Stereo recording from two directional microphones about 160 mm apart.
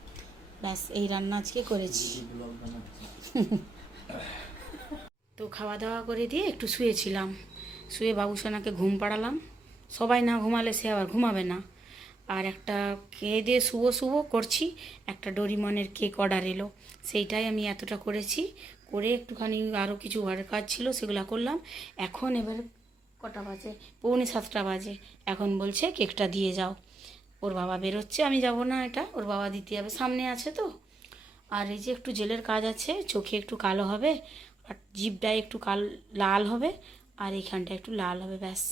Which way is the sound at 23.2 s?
Centre (ahead or behind).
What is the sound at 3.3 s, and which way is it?
A woman's voice, 20° right (ahead or behind).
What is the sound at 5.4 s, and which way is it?
Speech, 10° right (ahead or behind).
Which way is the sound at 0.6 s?
25° right (ahead or behind).